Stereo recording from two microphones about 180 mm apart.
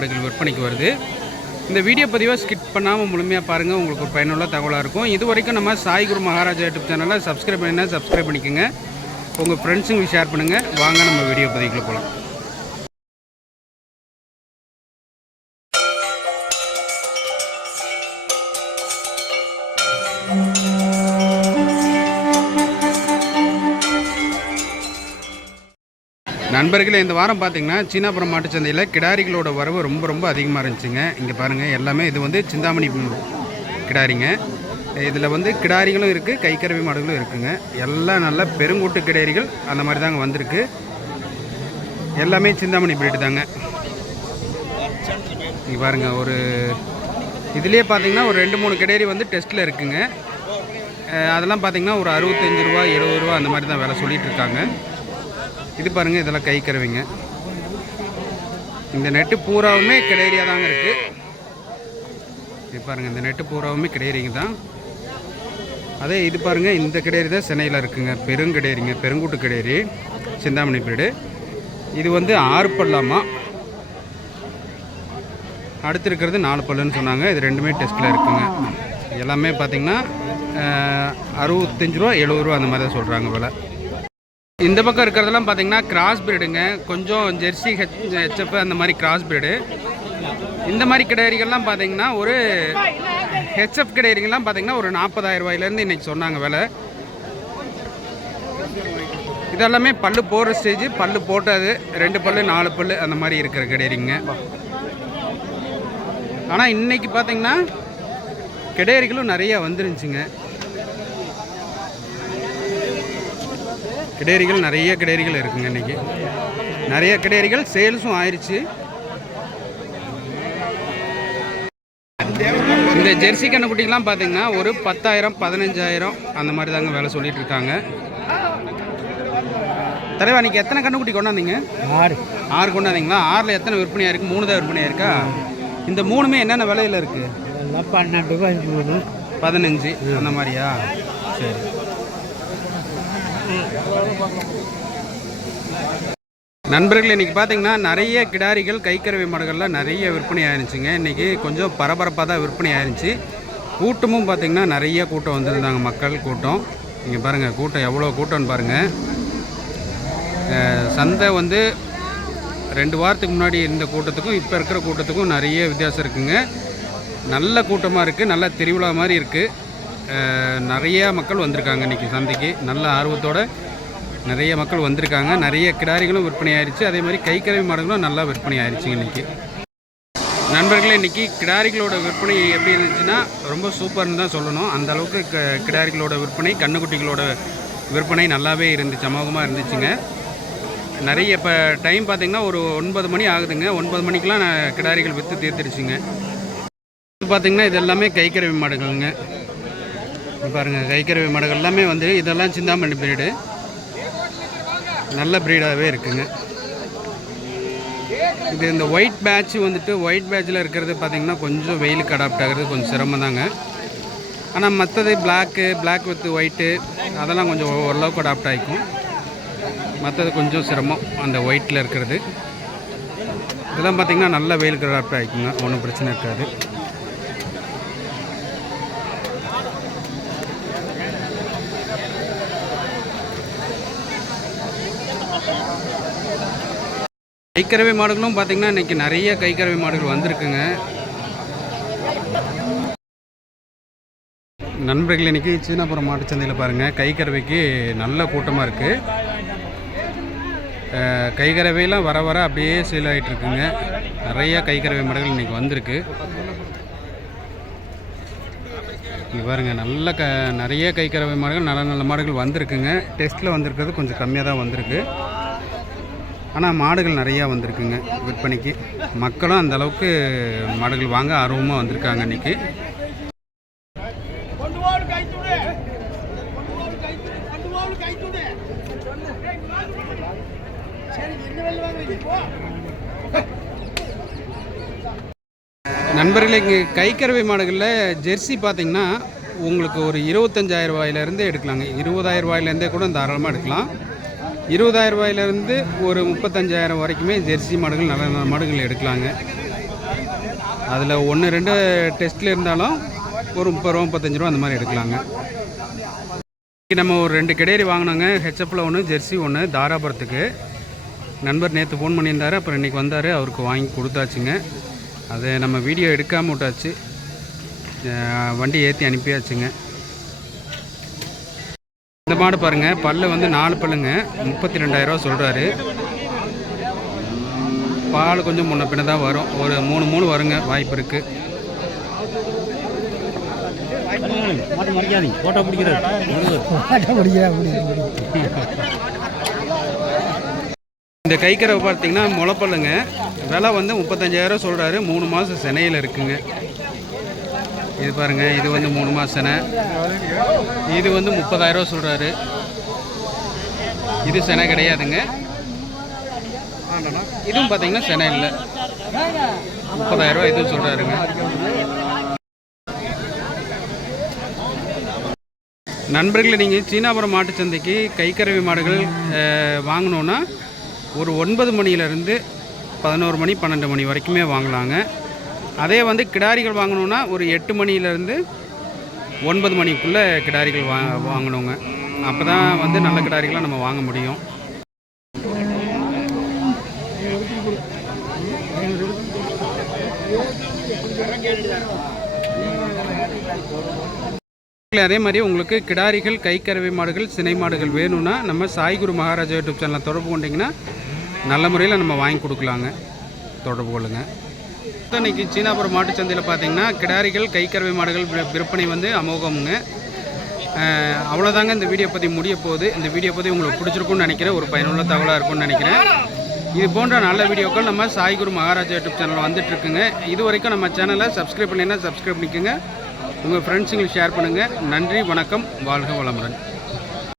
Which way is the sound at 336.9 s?
75° right (ahead or behind).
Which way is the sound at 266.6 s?
15° right (ahead or behind).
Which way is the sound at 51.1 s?
5° right (ahead or behind).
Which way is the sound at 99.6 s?
5° right (ahead or behind).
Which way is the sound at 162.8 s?
Centre (ahead or behind).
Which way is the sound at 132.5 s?
10° right (ahead or behind).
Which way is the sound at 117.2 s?
10° right (ahead or behind).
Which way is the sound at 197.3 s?
5° right (ahead or behind).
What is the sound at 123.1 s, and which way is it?
A man's voice, 5° right (ahead or behind).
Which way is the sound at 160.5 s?
Centre (ahead or behind).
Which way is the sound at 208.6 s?
5° right (ahead or behind).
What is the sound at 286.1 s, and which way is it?
A man's voice, centre (ahead or behind).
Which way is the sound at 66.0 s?
10° right (ahead or behind).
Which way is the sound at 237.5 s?
5° right (ahead or behind).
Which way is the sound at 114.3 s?
5° right (ahead or behind).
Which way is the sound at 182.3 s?
55° left (ahead or behind).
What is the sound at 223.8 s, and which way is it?
Speech, 5° right (ahead or behind).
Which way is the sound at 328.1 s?
5° right (ahead or behind).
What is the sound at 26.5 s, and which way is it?
A man's voice, 5° right (ahead or behind).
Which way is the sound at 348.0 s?
5° right (ahead or behind).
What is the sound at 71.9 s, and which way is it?
Speech, 5° right (ahead or behind).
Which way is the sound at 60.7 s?
65° right (ahead or behind).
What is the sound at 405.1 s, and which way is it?
Speech, centre (ahead or behind).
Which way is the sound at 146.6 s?
5° right (ahead or behind).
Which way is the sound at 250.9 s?
5° right (ahead or behind).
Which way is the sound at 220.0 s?
Centre (ahead or behind).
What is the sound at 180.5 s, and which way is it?
Speech, 5° right (ahead or behind).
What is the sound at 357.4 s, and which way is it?
Speech, centre (ahead or behind).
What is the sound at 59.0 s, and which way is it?
A man's voice, 10° right (ahead or behind).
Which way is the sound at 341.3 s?
5° right (ahead or behind).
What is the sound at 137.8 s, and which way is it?
Speech, 60° right (ahead or behind).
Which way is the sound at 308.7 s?
10° right (ahead or behind).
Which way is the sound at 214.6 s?
5° right (ahead or behind).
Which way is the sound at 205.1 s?
10° right (ahead or behind).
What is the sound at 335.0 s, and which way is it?
Speech, 45° left (ahead or behind).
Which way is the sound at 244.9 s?
10° right (ahead or behind).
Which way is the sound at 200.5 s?
5° right (ahead or behind).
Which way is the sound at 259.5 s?
Centre (ahead or behind).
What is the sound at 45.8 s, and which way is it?
A man's voice, 10° right (ahead or behind).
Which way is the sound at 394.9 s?
5° right (ahead or behind).